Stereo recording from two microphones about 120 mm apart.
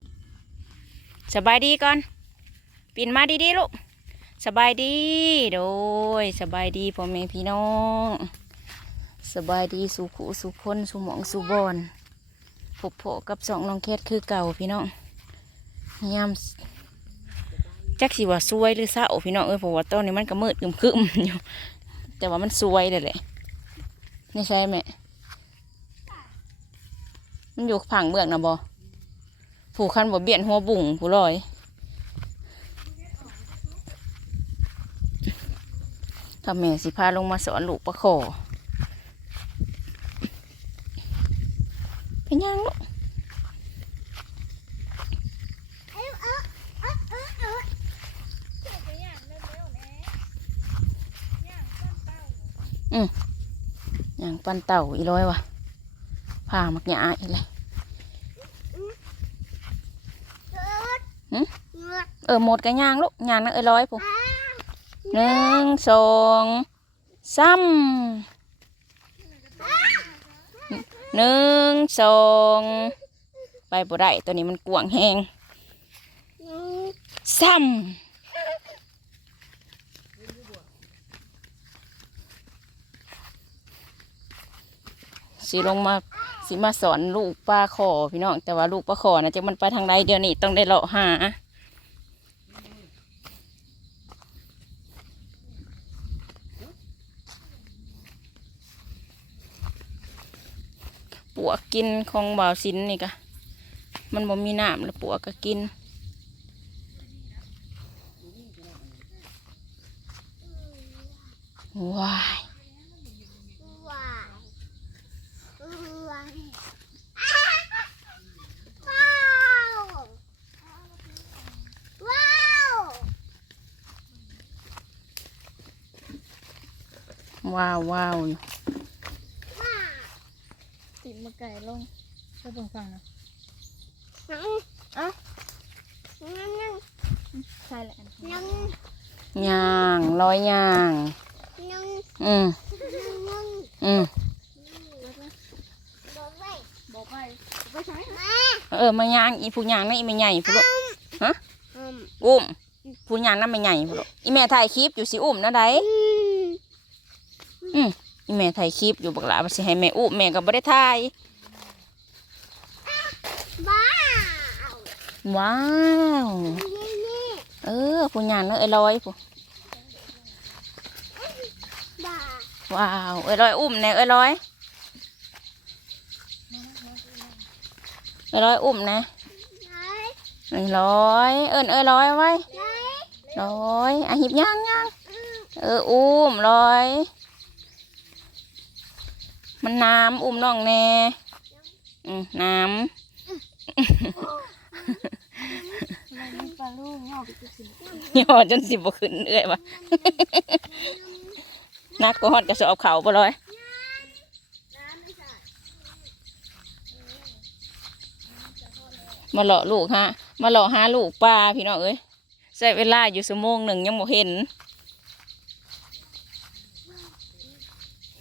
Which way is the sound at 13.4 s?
35° left (ahead or behind).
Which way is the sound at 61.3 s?
40° left (ahead or behind).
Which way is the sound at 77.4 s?
75° left (ahead or behind).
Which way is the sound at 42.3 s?
45° left (ahead or behind).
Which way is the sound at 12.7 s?
Centre (ahead or behind).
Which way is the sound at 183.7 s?
30° left (ahead or behind).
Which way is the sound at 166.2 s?
5° left (ahead or behind).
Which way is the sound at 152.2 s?
20° left (ahead or behind).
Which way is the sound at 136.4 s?
55° left (ahead or behind).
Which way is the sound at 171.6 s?
10° right (ahead or behind).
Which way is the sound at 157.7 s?
40° left (ahead or behind).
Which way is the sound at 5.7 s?
15° left (ahead or behind).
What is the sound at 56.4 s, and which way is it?
A woman's voice, 20° left (ahead or behind).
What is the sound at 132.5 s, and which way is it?
Speech, 10° right (ahead or behind).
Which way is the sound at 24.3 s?
40° left (ahead or behind).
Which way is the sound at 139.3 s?
20° left (ahead or behind).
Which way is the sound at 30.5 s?
50° left (ahead or behind).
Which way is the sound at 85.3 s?
35° left (ahead or behind).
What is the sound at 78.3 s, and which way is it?
Dog, 45° left (ahead or behind).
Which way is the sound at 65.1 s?
45° left (ahead or behind).